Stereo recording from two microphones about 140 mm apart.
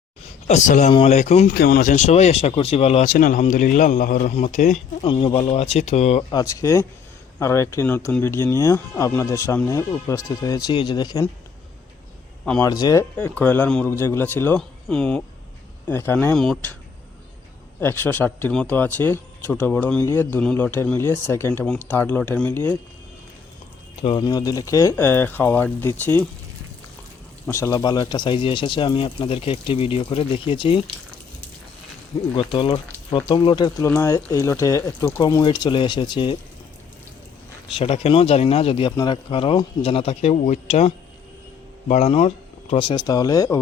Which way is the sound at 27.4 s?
20° left (ahead or behind).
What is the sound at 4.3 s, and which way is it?
Speech, 50° left (ahead or behind).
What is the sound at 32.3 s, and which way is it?
Speech, 35° left (ahead or behind).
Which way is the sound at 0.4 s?
60° left (ahead or behind).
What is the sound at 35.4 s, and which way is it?
Speech, 30° left (ahead or behind).